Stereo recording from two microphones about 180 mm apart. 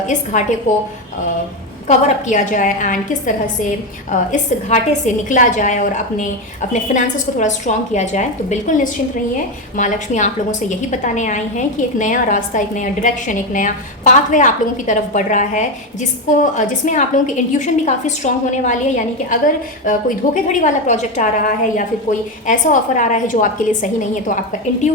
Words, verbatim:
इस घाटे को कवर अप किया जाए एंड किस तरह से इस घाटे से निकला जाए और अपने अपने फाइनेंसेस को थोड़ा स्ट्रॉन्ग किया जाए। तो बिल्कुल निश्चिंत रहिए, माँ लक्ष्मी आप लोगों से यही बताने आई हैं कि एक नया रास्ता, एक नया डायरेक्शन, एक नया पाथवे आप लोगों की तरफ बढ़ रहा है, जिसको जिसमें आप लोगों की इंट्यूशन भी काफ़ी स्ट्रॉन्ग होने वाली है। यानी कि अगर कोई धोखेधड़ी वाला प्रोजेक्ट आ रहा है या फिर कोई ऐसा ऑफर आ रहा है जो आपके लिए सही नहीं है, तो आपका इंट्यू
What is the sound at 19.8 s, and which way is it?
A woman's voice, 45° left (ahead or behind).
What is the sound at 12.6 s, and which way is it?
A woman's voice, 45° left (ahead or behind).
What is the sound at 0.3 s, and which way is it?
A woman's voice, 45° left (ahead or behind).